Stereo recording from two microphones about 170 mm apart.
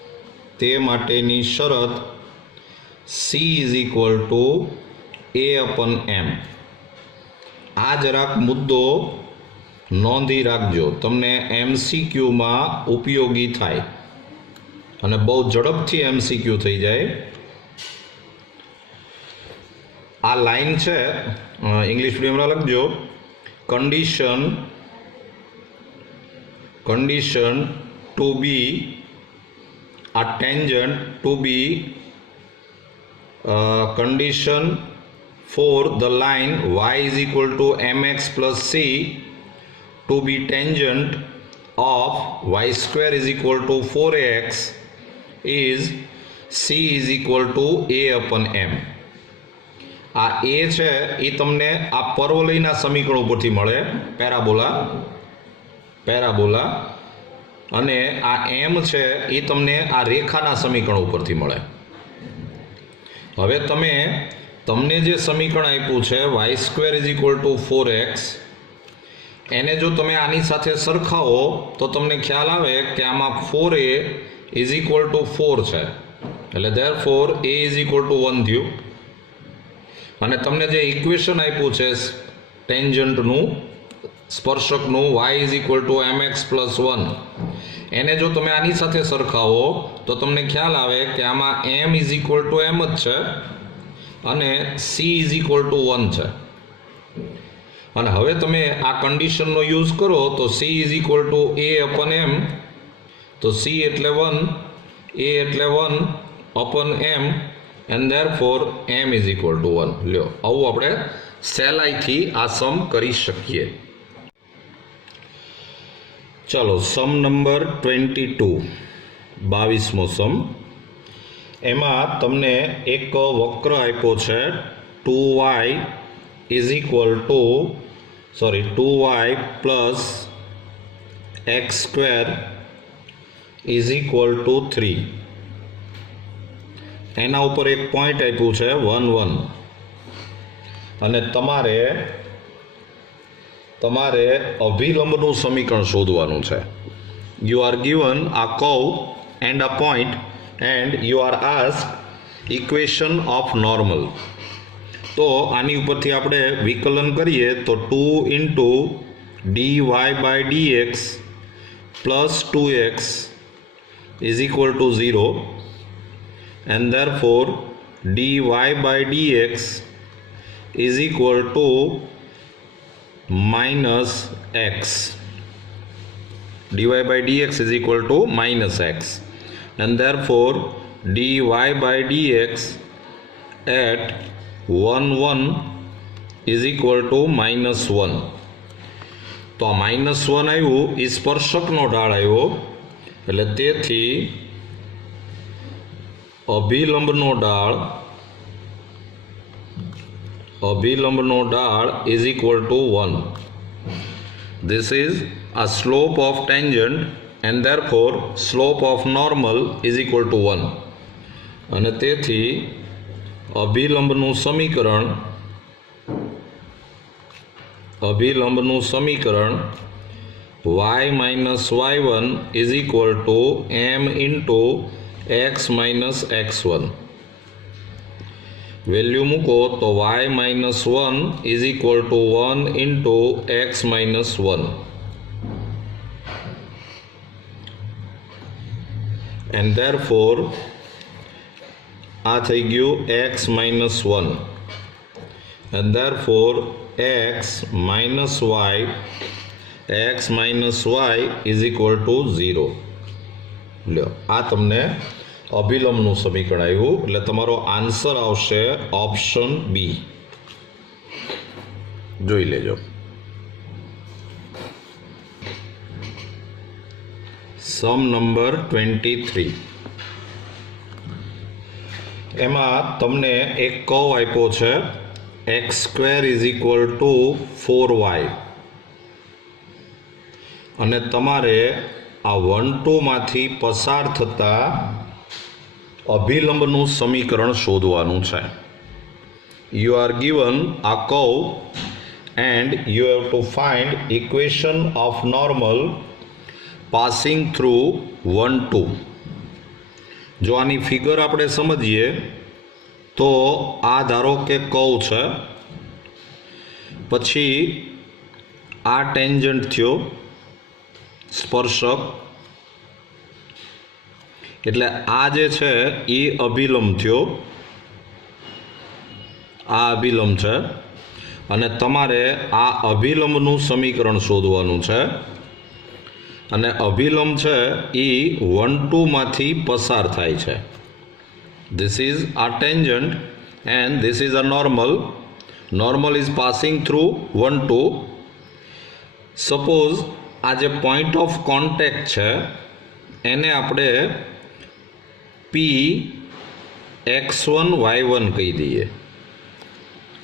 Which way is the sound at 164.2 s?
50° right (ahead or behind).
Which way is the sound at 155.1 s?
50° right (ahead or behind).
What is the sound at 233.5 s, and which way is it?
Speech, 45° right (ahead or behind).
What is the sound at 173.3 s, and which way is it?
Speech, 50° right (ahead or behind).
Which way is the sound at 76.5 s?
60° right (ahead or behind).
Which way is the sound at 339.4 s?
45° right (ahead or behind).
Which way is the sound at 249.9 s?
45° right (ahead or behind).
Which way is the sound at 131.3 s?
50° right (ahead or behind).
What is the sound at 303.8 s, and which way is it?
A man's voice, 45° right (ahead or behind).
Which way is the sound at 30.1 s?
55° right (ahead or behind).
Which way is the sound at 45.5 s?
60° right (ahead or behind).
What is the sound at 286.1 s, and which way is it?
Speech, 55° right (ahead or behind).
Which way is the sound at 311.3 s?
40° right (ahead or behind).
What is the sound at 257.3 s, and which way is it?
A man's voice, 55° right (ahead or behind).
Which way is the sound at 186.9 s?
50° right (ahead or behind).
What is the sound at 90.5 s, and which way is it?
A man's voice, 60° right (ahead or behind).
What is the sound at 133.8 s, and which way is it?
A man's voice, 60° right (ahead or behind).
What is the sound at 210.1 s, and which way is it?
Speech, 50° right (ahead or behind).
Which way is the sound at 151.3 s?
50° right (ahead or behind).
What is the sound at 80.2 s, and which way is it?
A man's voice, 60° right (ahead or behind).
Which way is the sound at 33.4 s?
55° right (ahead or behind).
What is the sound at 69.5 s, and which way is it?
A man's voice, 60° right (ahead or behind).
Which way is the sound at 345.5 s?
45° right (ahead or behind).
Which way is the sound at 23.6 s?
60° right (ahead or behind).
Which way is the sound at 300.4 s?
45° right (ahead or behind).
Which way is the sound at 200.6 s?
55° right (ahead or behind).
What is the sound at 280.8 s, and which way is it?
Speech, 55° right (ahead or behind).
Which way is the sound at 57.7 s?
55° right (ahead or behind).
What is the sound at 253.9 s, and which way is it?
Speech, 55° right (ahead or behind).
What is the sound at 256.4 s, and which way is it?
Speech, 55° right (ahead or behind).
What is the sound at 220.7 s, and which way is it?
Speech, 50° right (ahead or behind).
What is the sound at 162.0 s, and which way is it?
A man's voice, 50° right (ahead or behind).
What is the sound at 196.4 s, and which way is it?
Speech, 55° right (ahead or behind).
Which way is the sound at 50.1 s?
55° right (ahead or behind).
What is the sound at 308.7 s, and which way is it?
A man's voice, 40° right (ahead or behind).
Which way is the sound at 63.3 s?
60° right (ahead or behind).